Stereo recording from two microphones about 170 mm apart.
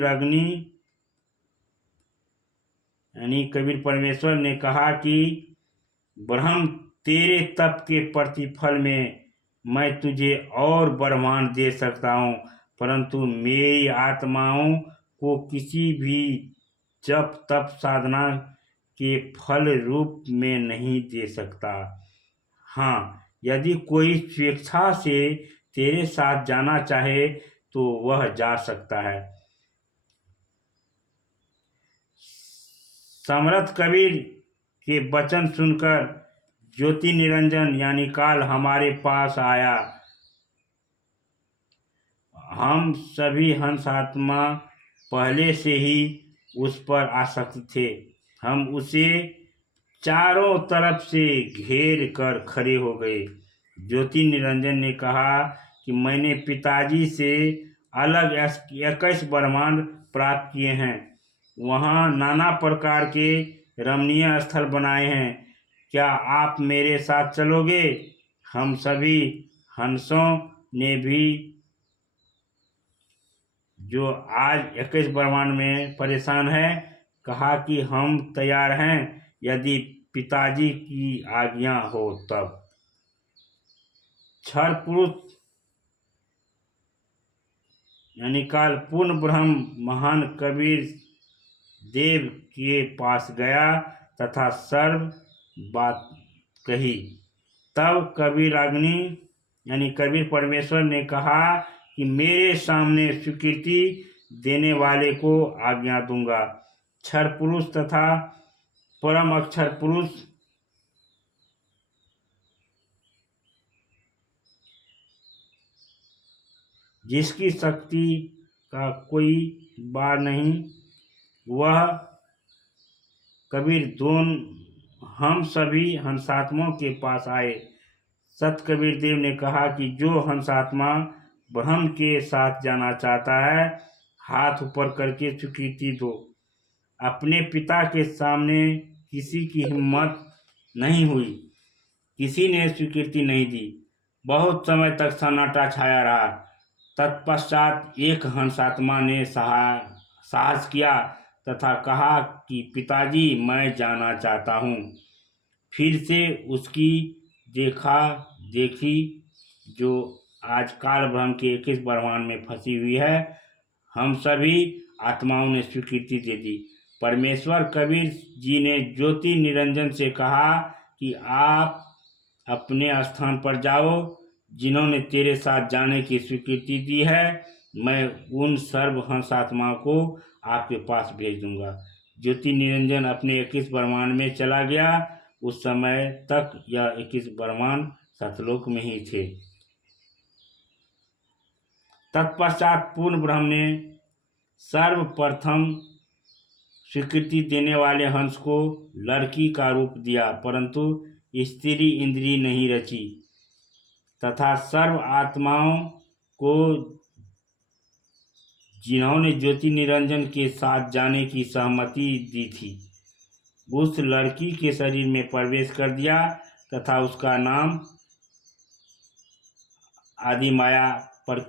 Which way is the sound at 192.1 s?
40° left (ahead or behind).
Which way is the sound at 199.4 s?
40° left (ahead or behind).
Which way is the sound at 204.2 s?
35° left (ahead or behind).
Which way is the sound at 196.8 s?
40° left (ahead or behind).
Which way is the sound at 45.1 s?
20° left (ahead or behind).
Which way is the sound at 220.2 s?
40° left (ahead or behind).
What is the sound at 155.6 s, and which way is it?
Speech, 35° left (ahead or behind).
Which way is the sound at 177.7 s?
40° left (ahead or behind).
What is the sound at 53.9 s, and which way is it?
Speech, 25° left (ahead or behind).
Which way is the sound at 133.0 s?
20° left (ahead or behind).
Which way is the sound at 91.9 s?
20° left (ahead or behind).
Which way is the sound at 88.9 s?
25° left (ahead or behind).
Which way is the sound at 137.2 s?
20° left (ahead or behind).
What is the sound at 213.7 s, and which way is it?
Speech, 40° left (ahead or behind).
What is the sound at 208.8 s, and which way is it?
Speech, 40° left (ahead or behind).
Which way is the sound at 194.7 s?
35° left (ahead or behind).